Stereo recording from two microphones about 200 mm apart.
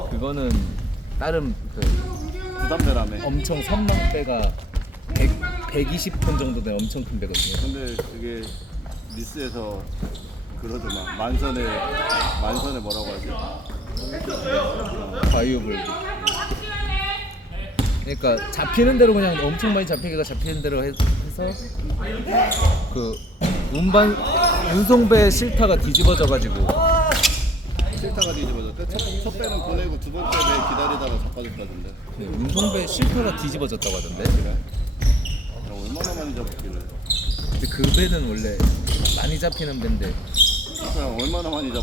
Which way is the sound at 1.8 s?
20° left (ahead or behind).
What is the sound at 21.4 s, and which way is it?
Speech, 55° left (ahead or behind).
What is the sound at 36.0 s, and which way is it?
Speech, 15° right (ahead or behind).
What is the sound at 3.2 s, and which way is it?
Speech, 45° left (ahead or behind).